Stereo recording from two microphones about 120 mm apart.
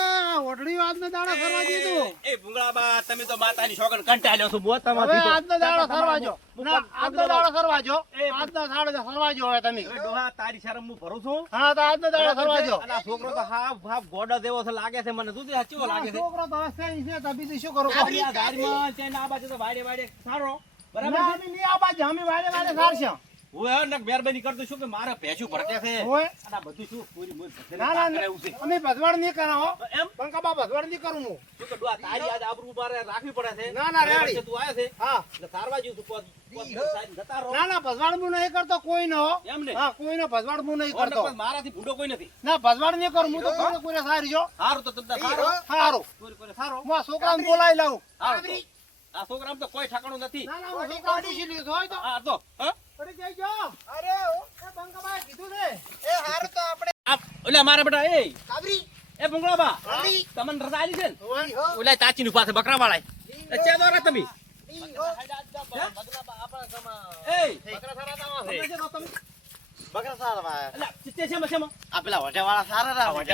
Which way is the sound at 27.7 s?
35° right (ahead or behind).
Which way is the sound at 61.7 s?
15° right (ahead or behind).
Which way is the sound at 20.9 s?
55° right (ahead or behind).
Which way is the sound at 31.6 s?
15° right (ahead or behind).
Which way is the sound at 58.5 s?
15° left (ahead or behind).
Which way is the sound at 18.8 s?
60° right (ahead or behind).